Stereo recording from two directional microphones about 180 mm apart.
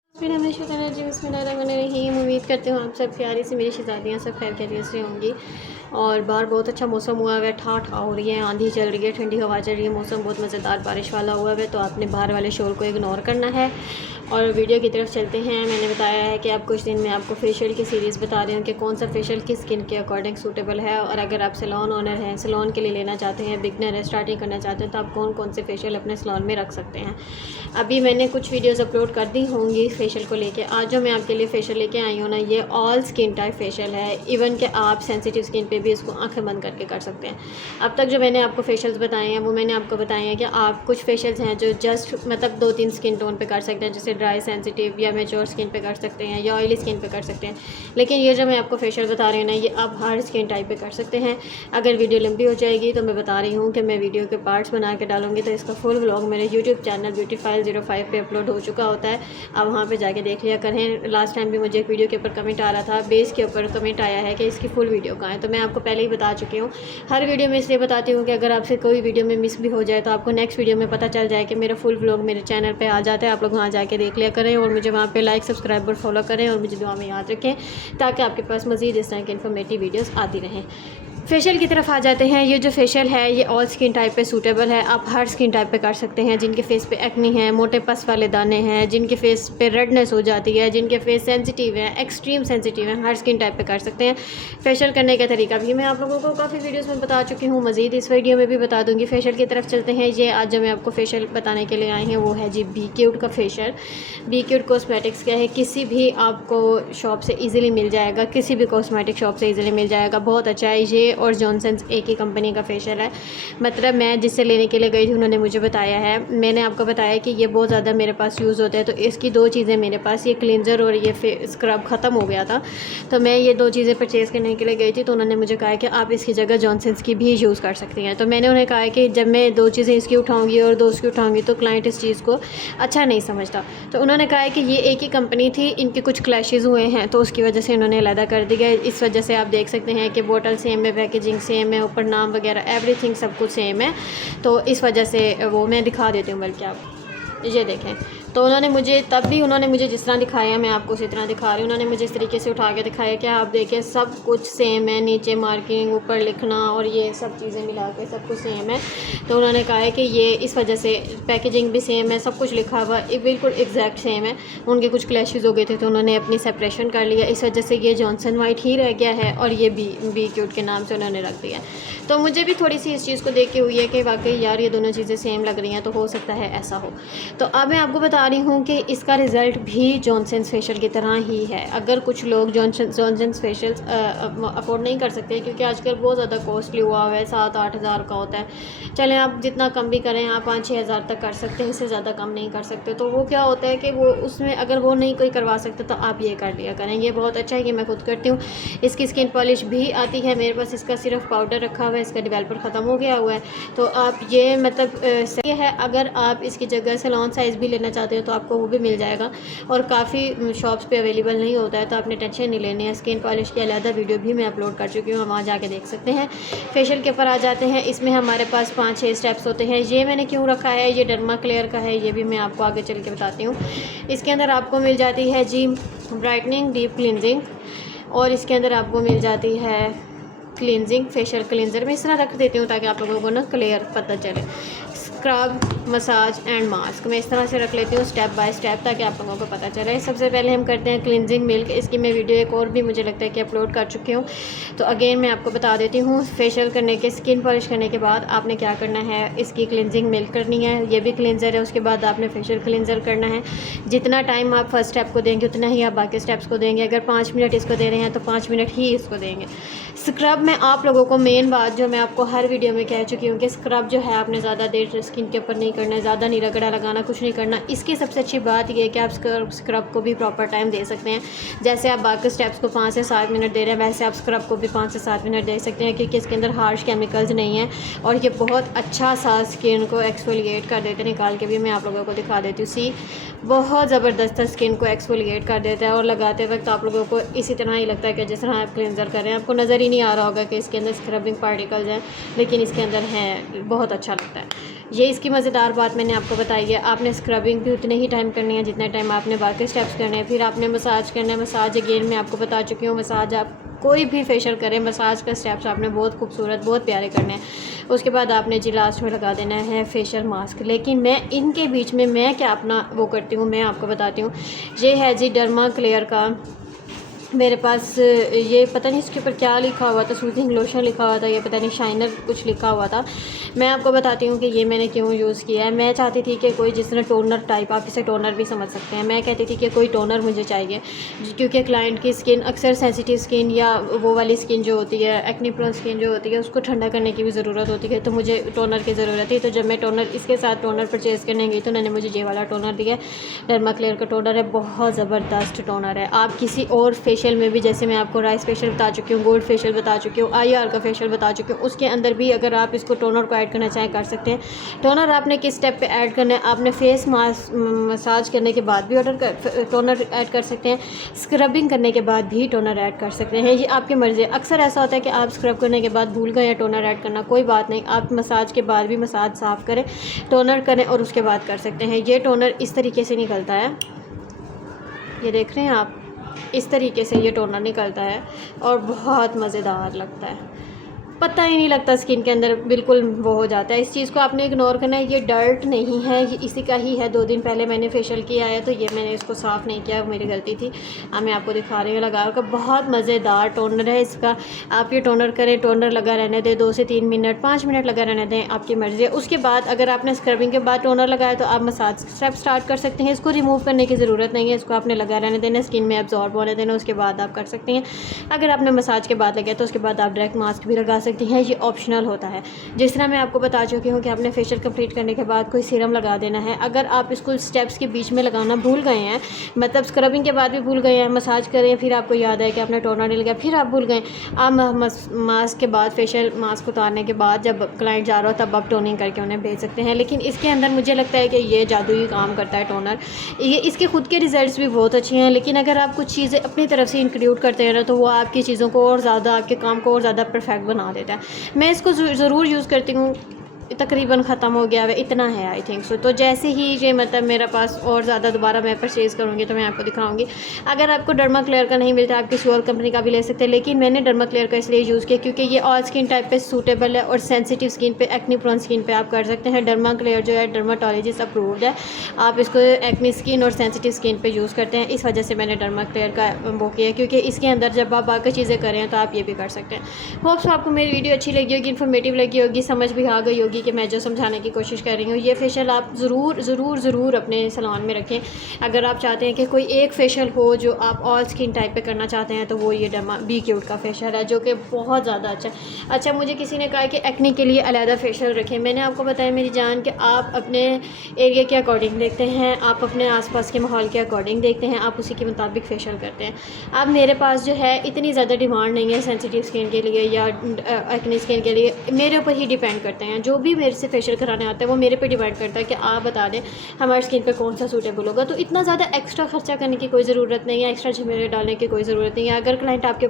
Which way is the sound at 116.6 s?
45° left (ahead or behind).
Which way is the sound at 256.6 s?
40° left (ahead or behind).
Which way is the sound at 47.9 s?
40° left (ahead or behind).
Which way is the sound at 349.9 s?
35° left (ahead or behind).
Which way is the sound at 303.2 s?
30° left (ahead or behind).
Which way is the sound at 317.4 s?
35° left (ahead or behind).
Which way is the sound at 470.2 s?
40° left (ahead or behind).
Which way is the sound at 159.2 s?
40° left (ahead or behind).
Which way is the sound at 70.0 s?
45° left (ahead or behind).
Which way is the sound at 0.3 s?
30° left (ahead or behind).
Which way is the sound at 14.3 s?
35° left (ahead or behind).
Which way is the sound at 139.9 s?
45° left (ahead or behind).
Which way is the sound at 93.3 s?
50° left (ahead or behind).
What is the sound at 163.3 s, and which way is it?
A woman's voice, 35° left (ahead or behind).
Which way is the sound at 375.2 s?
35° left (ahead or behind).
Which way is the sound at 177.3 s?
40° left (ahead or behind).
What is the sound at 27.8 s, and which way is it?
A woman's voice, 40° left (ahead or behind).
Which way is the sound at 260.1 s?
35° left (ahead or behind).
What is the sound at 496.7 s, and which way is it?
A woman's voice, 35° left (ahead or behind).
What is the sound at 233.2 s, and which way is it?
A woman's voice, 40° left (ahead or behind).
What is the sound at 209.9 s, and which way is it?
A woman's voice, 35° left (ahead or behind).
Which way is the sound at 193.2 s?
40° left (ahead or behind).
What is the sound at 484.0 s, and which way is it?
A woman's voice, 30° left (ahead or behind).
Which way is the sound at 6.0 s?
50° left (ahead or behind).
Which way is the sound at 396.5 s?
35° left (ahead or behind).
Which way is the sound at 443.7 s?
35° left (ahead or behind).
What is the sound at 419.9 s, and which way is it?
A woman's voice, 30° left (ahead or behind).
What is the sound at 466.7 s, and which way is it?
A woman's voice, 35° left (ahead or behind).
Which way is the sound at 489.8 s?
40° left (ahead or behind).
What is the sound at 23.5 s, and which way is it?
A woman's voice, 40° left (ahead or behind).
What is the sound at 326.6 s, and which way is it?
A woman's voice, 30° left (ahead or behind).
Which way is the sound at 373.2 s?
35° left (ahead or behind).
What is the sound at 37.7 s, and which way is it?
A woman's voice, 35° left (ahead or behind).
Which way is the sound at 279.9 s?
35° left (ahead or behind).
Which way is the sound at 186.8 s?
40° left (ahead or behind).